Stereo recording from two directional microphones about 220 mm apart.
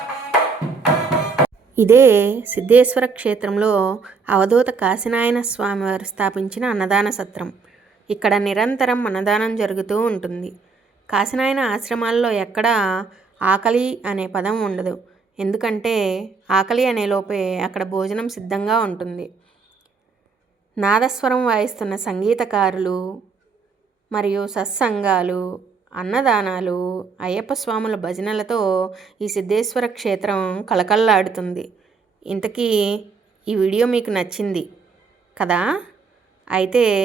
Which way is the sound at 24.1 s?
5° right (ahead or behind).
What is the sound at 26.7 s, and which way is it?
Speech, 15° left (ahead or behind).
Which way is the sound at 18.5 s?
Centre (ahead or behind).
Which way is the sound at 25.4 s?
15° left (ahead or behind).